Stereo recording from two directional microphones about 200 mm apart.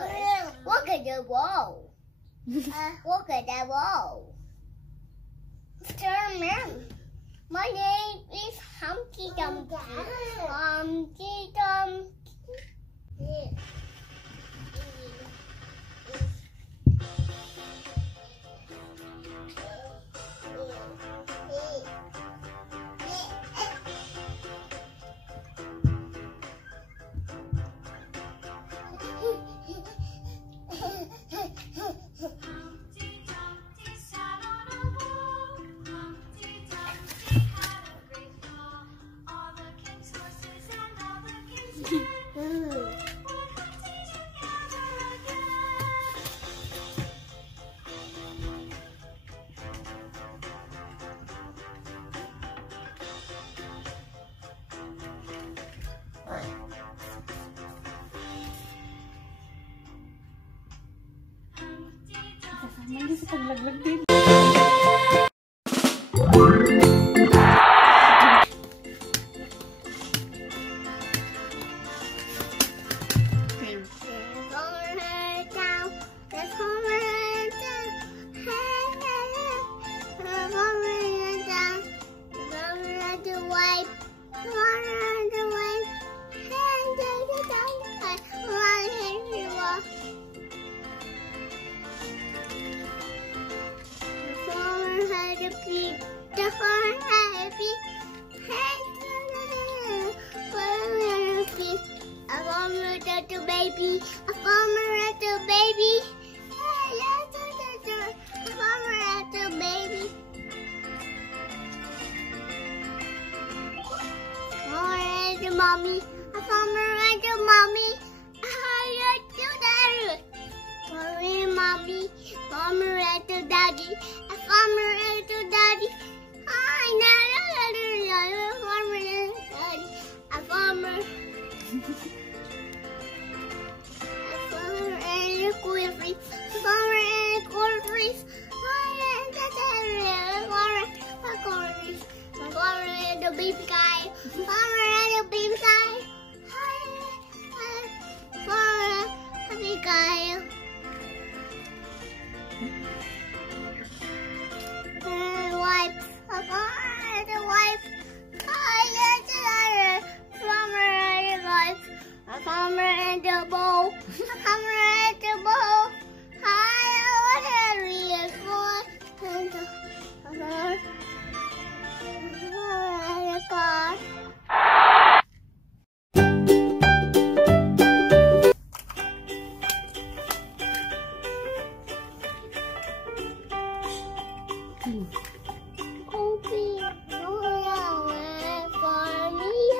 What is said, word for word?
Look at the wall. uh, look at the wall. Turn. My name is Humpty Dumpty. Humpty Dumpty. Hindi sa paglaglag din. The horn happy, a farmer little baby, a farmer little baby, a farmer little baby. Farmer little mommy, a farmer little mommy, farmer mommy, farmer little daddy, a farmer little daddy. A farmer, a farmer and a cornflake, a farmer and a cornflake, a farmer, a cornflake, a farmer and a baby guy, a farmer and a baby guy, a farmer, a big guy. And wife, a farmer and a wife. A farmer and a bowl, a farmer and a bowl. I want to read for and a farmer and a car. Hmm.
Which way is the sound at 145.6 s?
20° left (ahead or behind).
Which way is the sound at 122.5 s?
10° left (ahead or behind).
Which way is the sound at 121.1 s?
15° left (ahead or behind).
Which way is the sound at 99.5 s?
20° left (ahead or behind).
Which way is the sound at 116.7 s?
Centre (ahead or behind).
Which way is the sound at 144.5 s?
15° left (ahead or behind).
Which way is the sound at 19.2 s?
25° right (ahead or behind).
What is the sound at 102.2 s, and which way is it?
Music, 15° left (ahead or behind).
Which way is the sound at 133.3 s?
30° right (ahead or behind).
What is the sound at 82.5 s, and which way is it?
Music, 10° left (ahead or behind).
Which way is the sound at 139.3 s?
20° left (ahead or behind).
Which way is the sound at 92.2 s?
25° right (ahead or behind).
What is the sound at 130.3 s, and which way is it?
Music, centre (ahead or behind).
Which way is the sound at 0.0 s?
Centre (ahead or behind).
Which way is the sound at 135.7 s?
20° left (ahead or behind).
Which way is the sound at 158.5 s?
15° left (ahead or behind).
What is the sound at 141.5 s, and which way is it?
Children playing, 25° left (ahead or behind).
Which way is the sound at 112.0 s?
25° right (ahead or behind).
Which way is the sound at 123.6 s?
Centre (ahead or behind).